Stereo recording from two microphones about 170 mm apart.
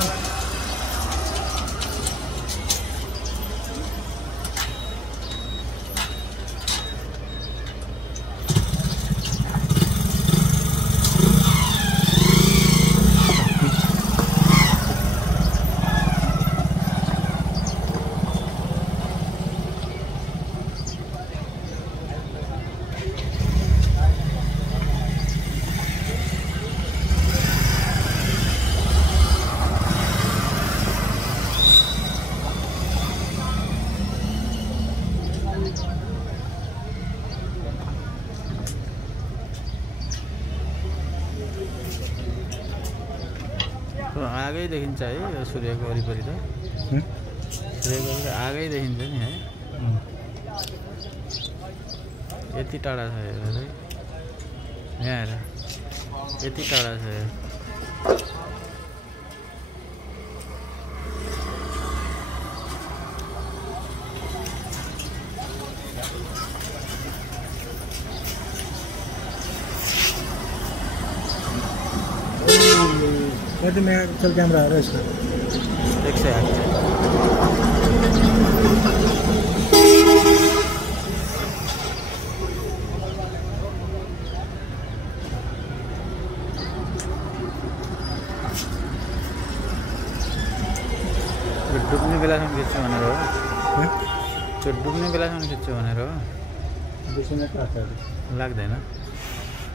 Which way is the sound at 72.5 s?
65° left (ahead or behind).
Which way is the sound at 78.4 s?
20° right (ahead or behind).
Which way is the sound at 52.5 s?
10° right (ahead or behind).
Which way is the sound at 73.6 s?
75° left (ahead or behind).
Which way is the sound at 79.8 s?
45° right (ahead or behind).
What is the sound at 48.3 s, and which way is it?
Speech, 5° right (ahead or behind).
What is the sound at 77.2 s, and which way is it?
Vehicle, 10° left (ahead or behind).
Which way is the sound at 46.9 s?
65° left (ahead or behind).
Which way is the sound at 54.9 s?
10° right (ahead or behind).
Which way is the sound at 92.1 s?
10° right (ahead or behind).